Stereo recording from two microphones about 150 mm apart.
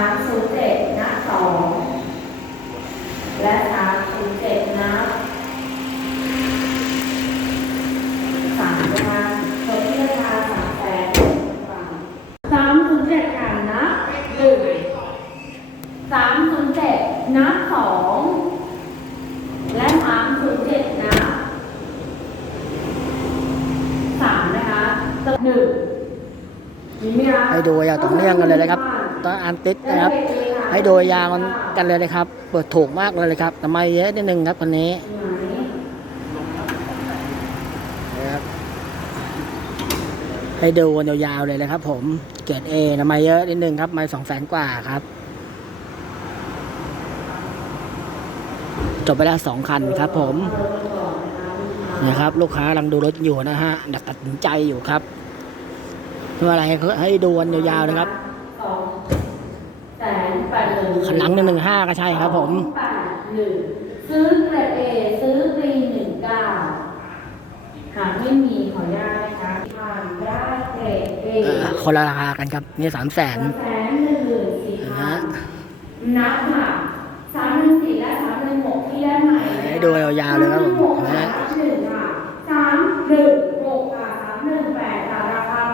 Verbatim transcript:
สามศูนย์เจ็ดนับสองและสามศูนย์เจ็ดนับสามนะคะส่วนที่ราคาสามแสนสามศูนย์เจ็ดค่ะนับหนึ่งสามศูนย์เจ็ดนับสองและสามศูนย์เจ็ดนับสามนะคะหนึ่งให้ดูอย่างต่อเนื่องกันเลยนะครับตอนอันติดนะครับให้ดูยาวกันเลยนะครับเปิดถูกมากเลยครับทำไมเยอะนิดนึงครับคนนี้นะครับให้ดูยาวๆเลยนะครับผมเกรดเอทำไมเยอะนิดนึงครับไม่สองแสนกว่าครับจบไปแล้วสองคันครับผมนะครับลูกค้ากำลังดูรถอยู่นะฮะดักตัดสินใจอยู่ครับเพื่ออะไรให้ดูวันยาวๆนะครับขันหลังหนึ่งหนึ่งห้าก็ใช่ครับผมซื้อเกรดเอซื้อปีหนึ่งเก้าหากไม่มีขออนุญาตนะคะผ่านได้เกรดเอคนละราคากันครับนี่สามแสนแสนหนึ่งหมื่นสี่พันนับค่ะสามหนึ่งสี่และสามหนึ่งหกที่ด้านใหม่ให้ดูยาวๆเลยครับผมนะสามหนึ่งค่ะสามหนึ่งหกค่ะสามหนึ่งแปดค่ะราคา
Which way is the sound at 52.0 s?
50° right (ahead or behind).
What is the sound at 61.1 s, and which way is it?
Speech, 45° right (ahead or behind).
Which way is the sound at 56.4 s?
50° right (ahead or behind).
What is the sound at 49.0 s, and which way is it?
Speech, 40° right (ahead or behind).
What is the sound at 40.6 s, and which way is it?
Speech, 35° right (ahead or behind).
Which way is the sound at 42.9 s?
30° right (ahead or behind).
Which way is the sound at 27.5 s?
30° right (ahead or behind).